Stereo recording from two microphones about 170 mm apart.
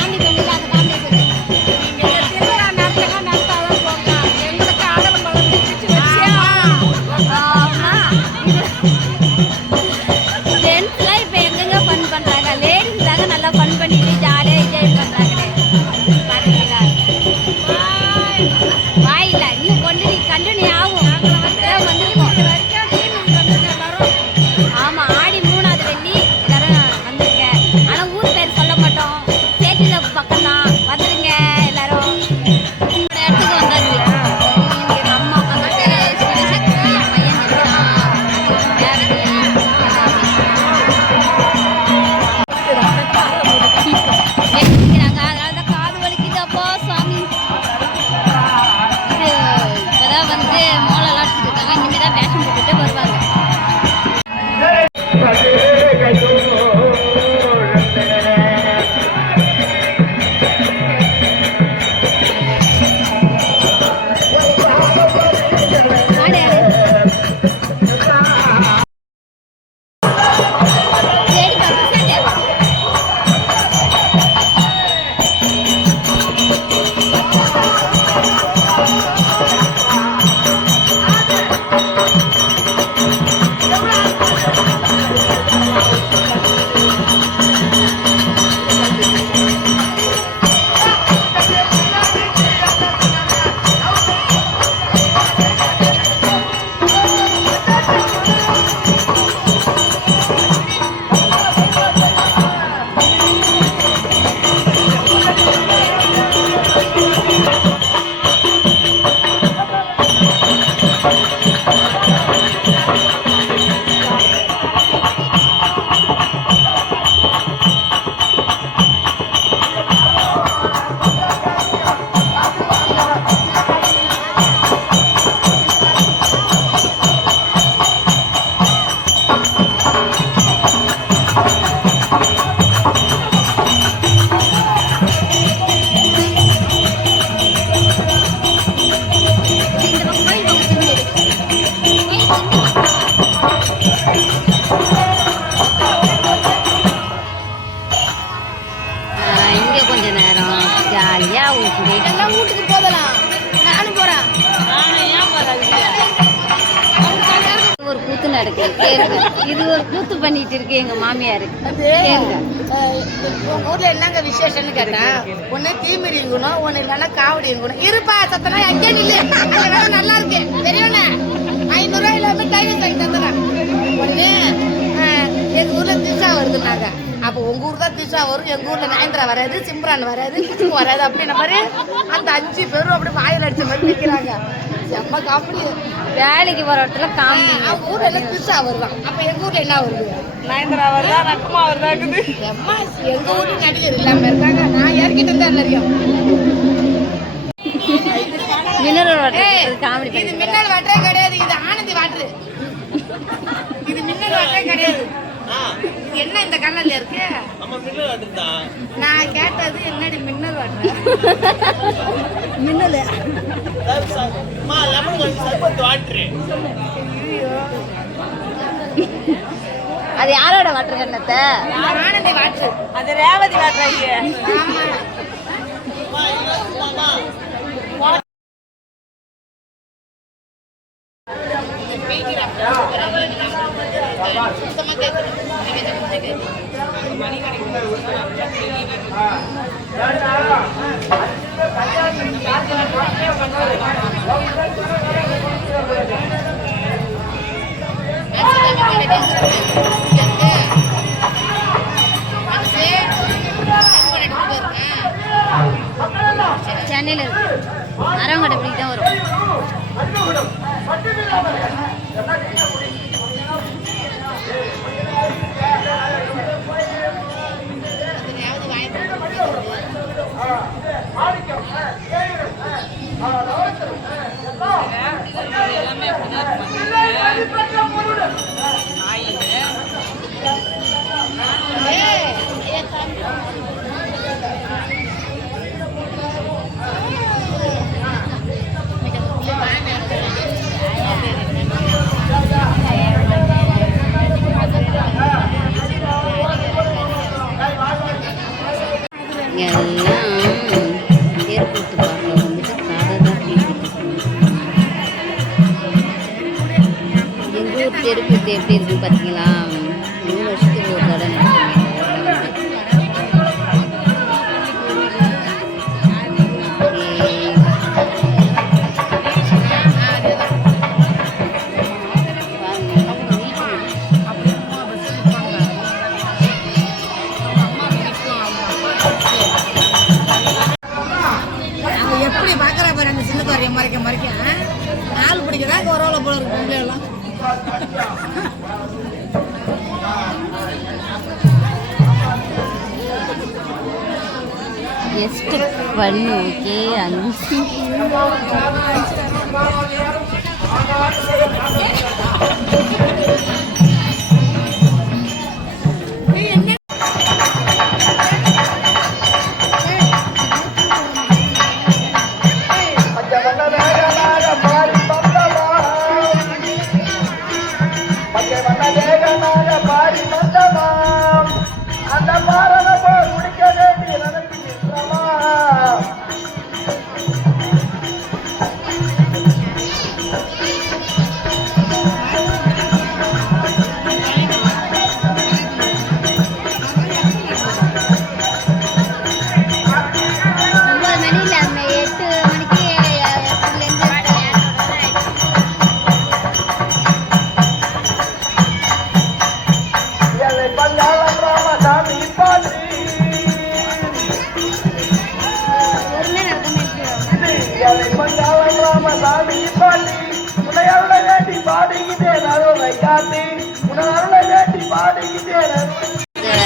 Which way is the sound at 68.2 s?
85° right.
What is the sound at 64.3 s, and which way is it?
Music, 60° right (ahead or behind).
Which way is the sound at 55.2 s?
90° right.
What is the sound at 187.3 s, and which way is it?
Speech, 25° left (ahead or behind).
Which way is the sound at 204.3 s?
10° left (ahead or behind).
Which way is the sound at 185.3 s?
20° left (ahead or behind).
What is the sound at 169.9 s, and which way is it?
A child's voice, 25° left (ahead or behind).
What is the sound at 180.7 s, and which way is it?
A child's voice, 20° left (ahead or behind).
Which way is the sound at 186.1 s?
10° right (ahead or behind).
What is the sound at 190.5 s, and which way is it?
Speech, centre (ahead or behind).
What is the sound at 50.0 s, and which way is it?
Music, centre (ahead or behind).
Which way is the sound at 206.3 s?
15° left (ahead or behind).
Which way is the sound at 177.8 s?
20° left (ahead or behind).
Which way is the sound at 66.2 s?
45° left (ahead or behind).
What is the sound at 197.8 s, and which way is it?
Chatter, 35° left (ahead or behind).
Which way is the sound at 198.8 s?
5° right (ahead or behind).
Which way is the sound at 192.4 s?
35° left (ahead or behind).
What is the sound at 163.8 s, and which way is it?
A woman's voice, 20° left (ahead or behind).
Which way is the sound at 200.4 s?
20° left (ahead or behind).